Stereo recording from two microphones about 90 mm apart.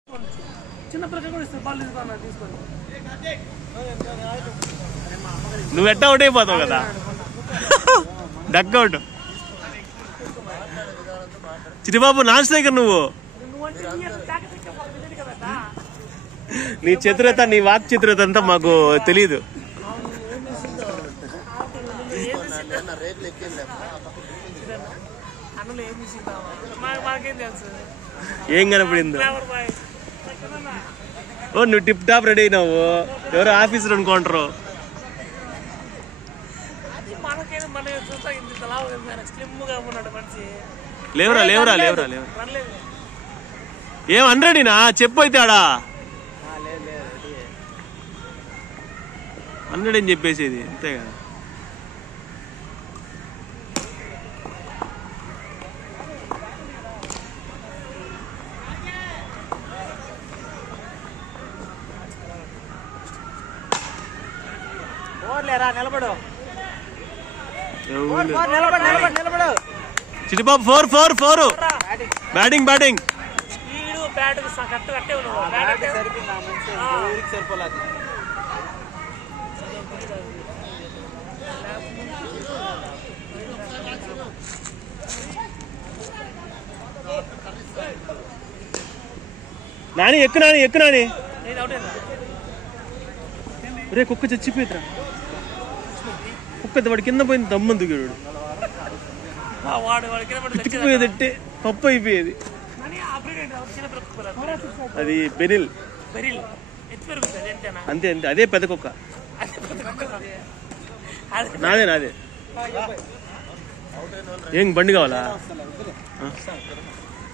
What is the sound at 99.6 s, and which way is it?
Speech, 10° right (ahead or behind).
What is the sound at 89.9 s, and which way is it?
A man's voice, centre (ahead or behind).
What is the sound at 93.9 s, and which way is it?
Speech, centre (ahead or behind).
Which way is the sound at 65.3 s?
5° left (ahead or behind).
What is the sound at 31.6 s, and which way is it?
A man's voice, 5° left (ahead or behind).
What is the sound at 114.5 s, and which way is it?
A man's voice, 25° left (ahead or behind).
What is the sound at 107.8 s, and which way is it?
Speech, centre (ahead or behind).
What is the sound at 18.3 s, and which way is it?
Speech, 20° right (ahead or behind).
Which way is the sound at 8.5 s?
15° right (ahead or behind).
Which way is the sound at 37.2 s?
Centre (ahead or behind).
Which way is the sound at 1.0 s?
25° left (ahead or behind).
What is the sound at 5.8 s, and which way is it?
Speech, 10° right (ahead or behind).